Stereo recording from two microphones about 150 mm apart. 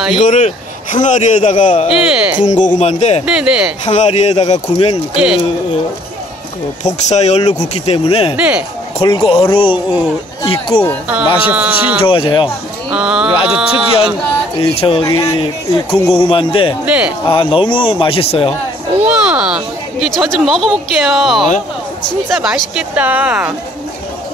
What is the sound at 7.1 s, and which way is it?
Speech, 50° left (ahead or behind).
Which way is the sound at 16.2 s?
35° left (ahead or behind).